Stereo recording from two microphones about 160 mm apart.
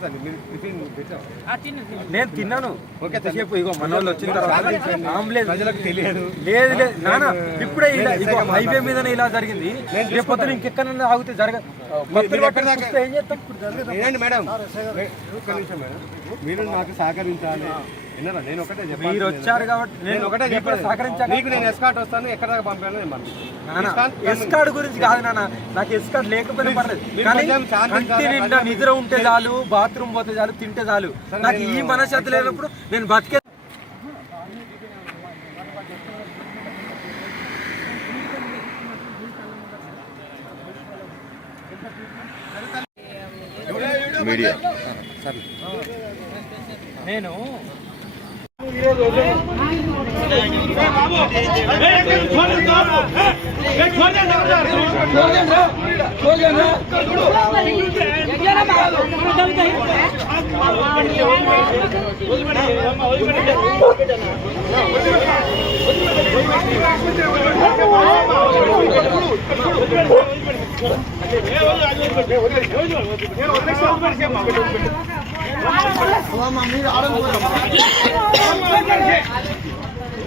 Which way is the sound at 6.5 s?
10° right (ahead or behind).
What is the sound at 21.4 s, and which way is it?
Speech, 35° right (ahead or behind).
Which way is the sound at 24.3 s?
5° right (ahead or behind).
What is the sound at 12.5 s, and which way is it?
Speech, 50° right (ahead or behind).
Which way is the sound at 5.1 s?
10° right (ahead or behind).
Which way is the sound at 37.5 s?
90° right.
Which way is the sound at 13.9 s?
45° right (ahead or behind).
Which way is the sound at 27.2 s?
45° right (ahead or behind).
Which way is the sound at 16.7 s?
50° right (ahead or behind).